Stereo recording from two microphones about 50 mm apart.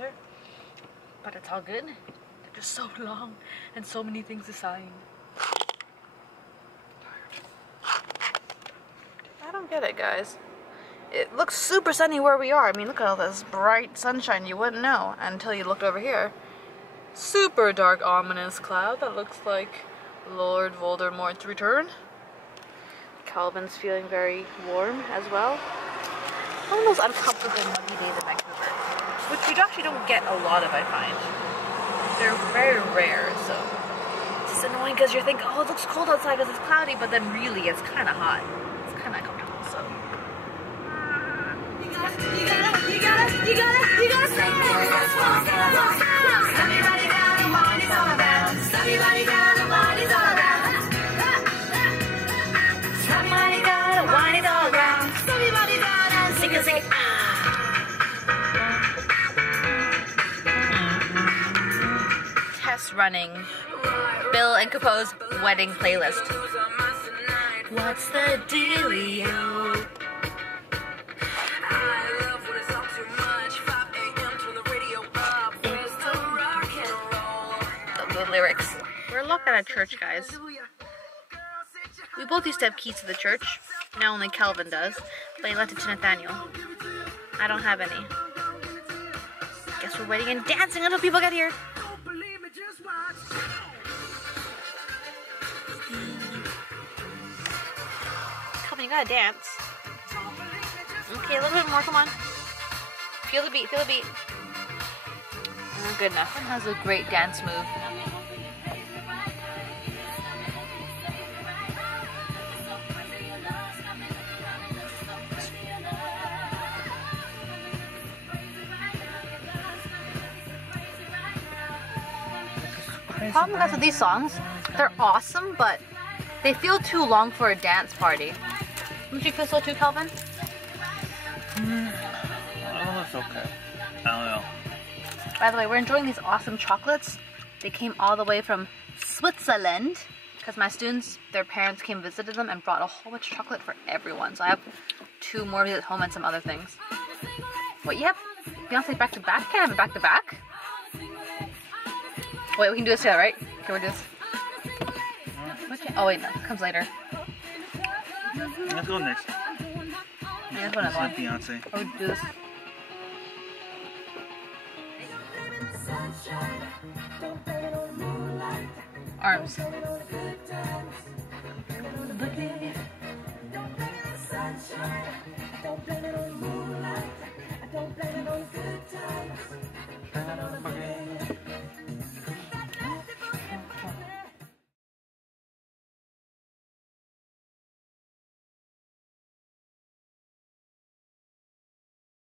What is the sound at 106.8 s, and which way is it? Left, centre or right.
Speech, right.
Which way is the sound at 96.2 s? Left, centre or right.
Right.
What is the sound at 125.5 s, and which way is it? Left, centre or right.
A woman's voice, centre.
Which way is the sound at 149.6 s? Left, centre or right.
Right.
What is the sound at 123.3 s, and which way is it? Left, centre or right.
Speech, right.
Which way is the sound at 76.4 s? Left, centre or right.
Right.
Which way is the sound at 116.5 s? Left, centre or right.
Right.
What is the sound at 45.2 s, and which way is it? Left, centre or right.
Music, left.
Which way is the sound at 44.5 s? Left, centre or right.
Left.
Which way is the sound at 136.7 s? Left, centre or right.
Right.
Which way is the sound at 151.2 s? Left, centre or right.
Right.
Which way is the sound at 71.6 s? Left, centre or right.
Right.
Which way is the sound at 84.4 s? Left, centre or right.
Right.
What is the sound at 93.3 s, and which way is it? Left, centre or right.
Music, left.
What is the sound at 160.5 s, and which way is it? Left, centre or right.
Music, right.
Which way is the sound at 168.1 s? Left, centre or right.
Right.